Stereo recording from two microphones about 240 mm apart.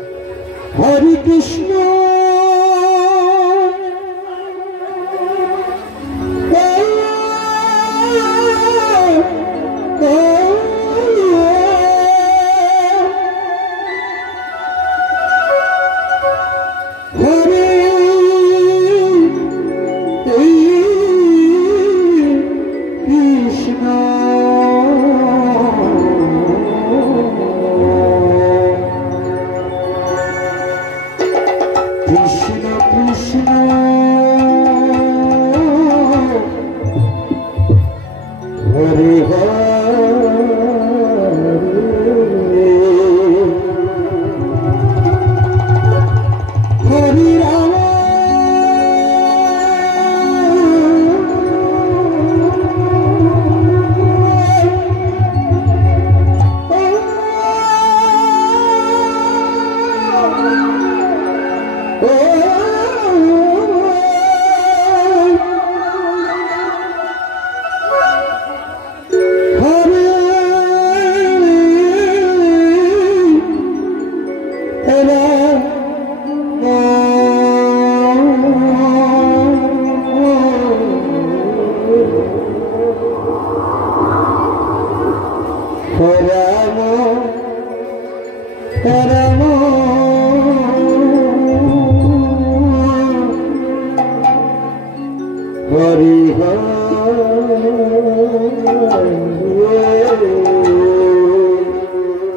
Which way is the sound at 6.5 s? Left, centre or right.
Left.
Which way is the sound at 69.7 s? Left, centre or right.
Left.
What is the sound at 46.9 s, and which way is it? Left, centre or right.
Music, left.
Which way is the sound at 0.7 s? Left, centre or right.
Left.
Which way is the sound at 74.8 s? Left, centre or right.
Left.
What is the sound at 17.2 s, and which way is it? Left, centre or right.
Music, left.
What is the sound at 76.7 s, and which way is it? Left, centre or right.
Music, left.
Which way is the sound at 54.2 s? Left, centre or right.
Left.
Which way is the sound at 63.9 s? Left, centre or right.
Left.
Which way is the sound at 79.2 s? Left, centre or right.
Left.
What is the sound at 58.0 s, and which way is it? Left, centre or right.
Music, left.